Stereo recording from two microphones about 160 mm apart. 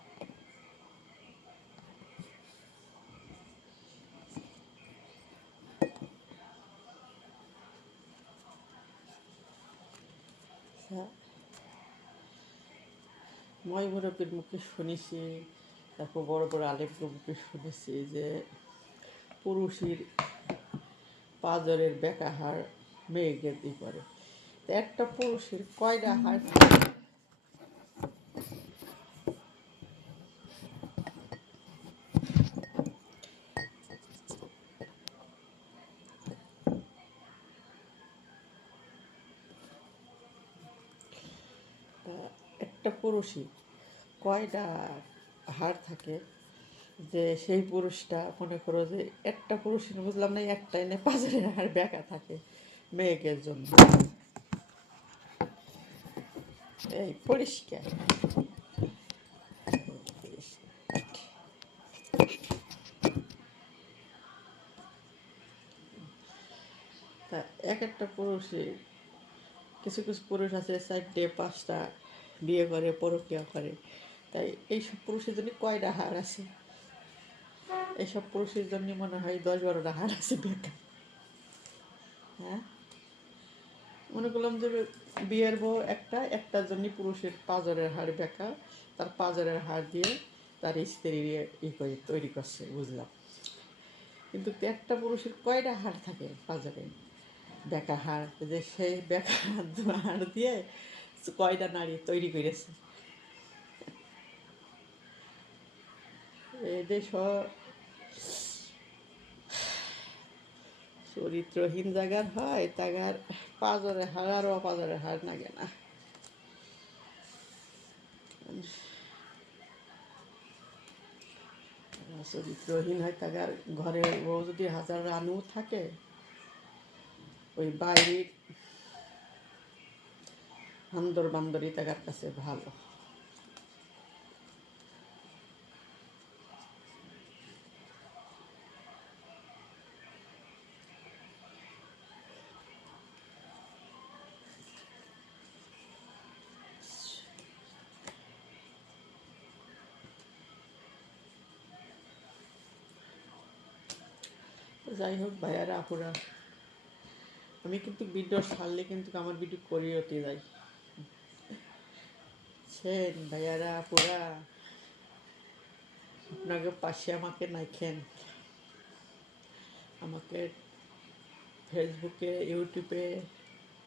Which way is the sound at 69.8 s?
40° right (ahead or behind).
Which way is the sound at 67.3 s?
40° right (ahead or behind).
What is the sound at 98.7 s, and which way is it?
A man's voice, 35° right (ahead or behind).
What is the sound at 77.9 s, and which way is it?
Speech, 35° right (ahead or behind).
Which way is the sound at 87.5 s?
40° right (ahead or behind).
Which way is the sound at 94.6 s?
35° right (ahead or behind).